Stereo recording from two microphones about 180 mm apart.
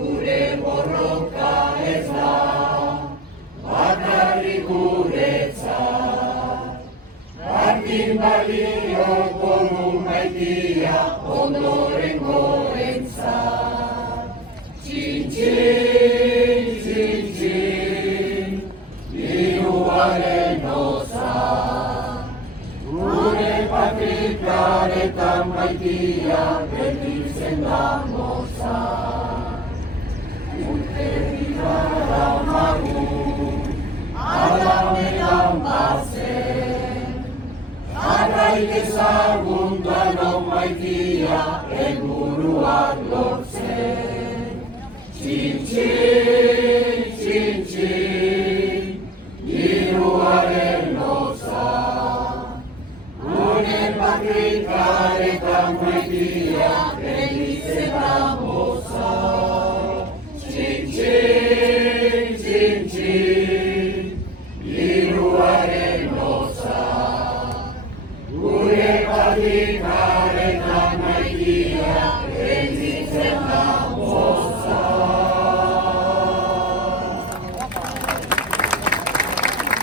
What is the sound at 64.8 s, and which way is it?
Chant, 50° right (ahead or behind).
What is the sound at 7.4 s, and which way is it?
Chant, 55° right (ahead or behind).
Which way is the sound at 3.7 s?
50° right (ahead or behind).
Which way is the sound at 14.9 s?
65° right (ahead or behind).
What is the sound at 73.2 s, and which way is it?
Choir, 45° right (ahead or behind).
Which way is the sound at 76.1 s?
40° right (ahead or behind).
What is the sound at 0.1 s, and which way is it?
Choir, 55° right (ahead or behind).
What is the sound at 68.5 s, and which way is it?
Mantra, 50° right (ahead or behind).